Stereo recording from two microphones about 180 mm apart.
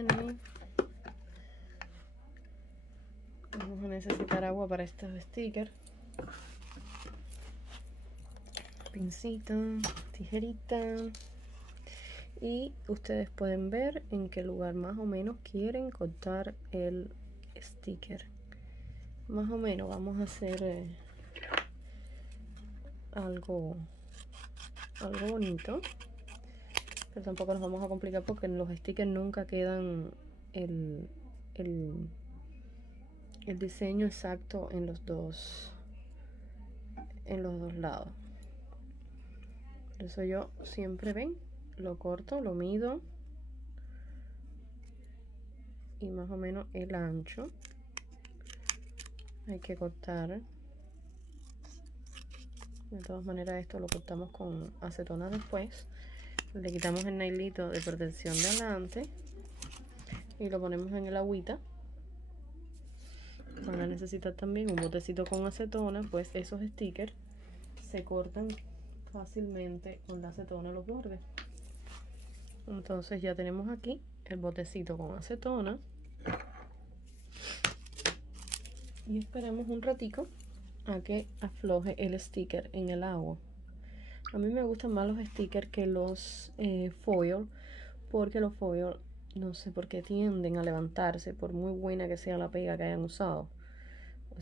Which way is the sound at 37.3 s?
20° right (ahead or behind).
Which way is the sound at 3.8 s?
10° left (ahead or behind).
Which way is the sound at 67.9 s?
65° right (ahead or behind).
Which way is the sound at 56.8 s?
10° right (ahead or behind).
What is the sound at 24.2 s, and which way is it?
Rub, 45° right (ahead or behind).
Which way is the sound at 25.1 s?
50° right (ahead or behind).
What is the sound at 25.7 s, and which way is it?
Scissors, 50° right (ahead or behind).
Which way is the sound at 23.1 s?
15° right (ahead or behind).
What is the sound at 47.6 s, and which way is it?
Scissors, 30° right (ahead or behind).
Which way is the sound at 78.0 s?
40° right (ahead or behind).